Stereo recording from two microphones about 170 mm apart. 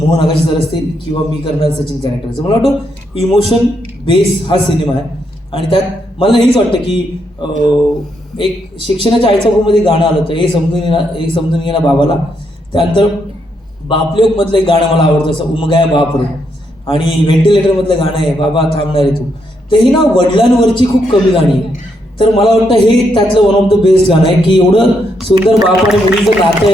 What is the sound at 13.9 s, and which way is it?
A man's voice, 30° left (ahead or behind).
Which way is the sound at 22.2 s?
30° left (ahead or behind).